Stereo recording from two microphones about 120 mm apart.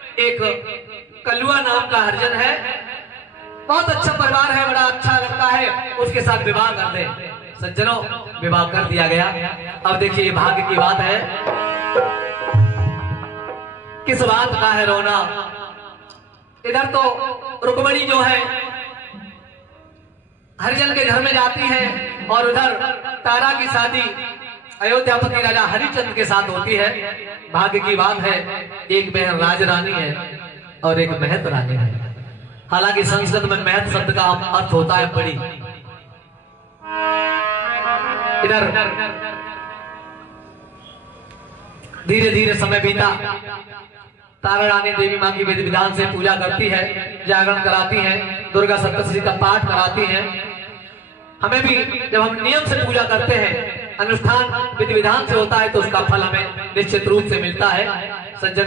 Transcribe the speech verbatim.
एक कलुआ नाम का हरिजन है, बहुत अच्छा परिवार है, बड़ा अच्छा लड़का है, उसके साथ विवाह कर दे। सज्जनों, विवाह कर दिया गया। अब देखिए ये भाग्य की बात है, किस बात का है रोना। इधर तो रुक्मणी जो है हरिजन के घर में जाती है और उधर तारा की शादी अयोध्यापति राजा हरिचंद्र के साथ होती है। भाग्य की बात है, एक बहन राजरानी है और एक महत रानी है। हालांकि संस्कृत में महत शब्द का अर्थ होता है बड़ी। इधर धीरे धीरे समय बीता, तारा रानी देवी माँ की विधि विधान से पूजा करती है, जागरण कराती है, दुर्गा सप्तशती का पाठ कराती है। हमें भी जब हम नियम से पूजा करते हैं, अनुष्ठान विधि विधान से होता है, तो उसका फल हमें निश्चित रूप से मिलता है। सज्जन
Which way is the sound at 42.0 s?
15° right (ahead or behind).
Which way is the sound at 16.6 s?
15° right (ahead or behind).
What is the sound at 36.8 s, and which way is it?
Music, 15° right (ahead or behind).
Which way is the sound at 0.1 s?
15° right (ahead or behind).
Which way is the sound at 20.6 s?
15° right (ahead or behind).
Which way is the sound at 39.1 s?
15° right (ahead or behind).